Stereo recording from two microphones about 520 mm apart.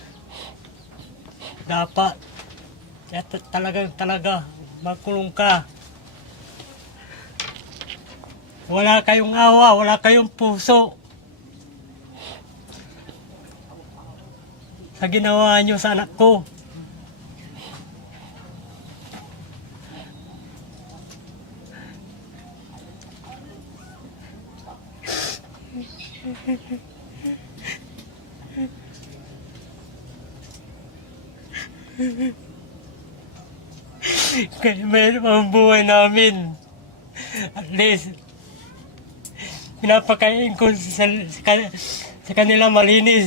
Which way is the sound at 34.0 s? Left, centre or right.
Left.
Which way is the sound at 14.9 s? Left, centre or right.
Left.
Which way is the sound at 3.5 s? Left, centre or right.
Left.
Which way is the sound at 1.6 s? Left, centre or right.
Left.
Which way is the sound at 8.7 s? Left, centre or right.
Left.